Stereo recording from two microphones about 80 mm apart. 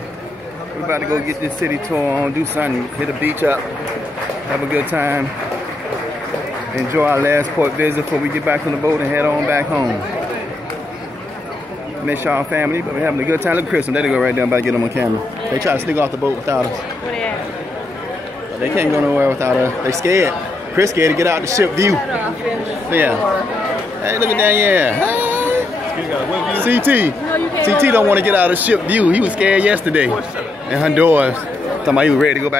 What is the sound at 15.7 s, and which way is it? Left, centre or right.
Speech, right.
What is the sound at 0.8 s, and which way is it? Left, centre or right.
Speech, right.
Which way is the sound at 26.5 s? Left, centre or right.
Right.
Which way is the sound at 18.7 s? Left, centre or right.
Right.